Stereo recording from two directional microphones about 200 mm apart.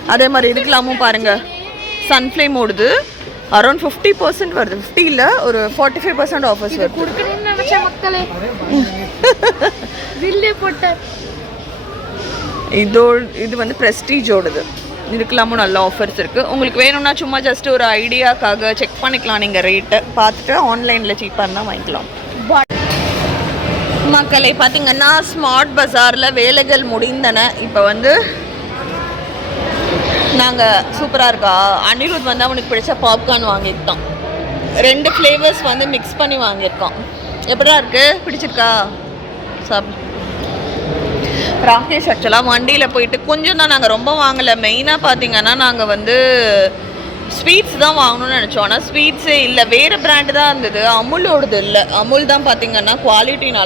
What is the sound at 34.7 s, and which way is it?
A woman's voice, 35° right (ahead or behind).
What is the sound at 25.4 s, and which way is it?
Speech, centre (ahead or behind).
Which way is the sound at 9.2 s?
15° right (ahead or behind).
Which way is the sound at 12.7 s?
10° right (ahead or behind).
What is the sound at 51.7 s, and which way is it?
Speech, 40° right (ahead or behind).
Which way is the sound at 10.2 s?
60° right (ahead or behind).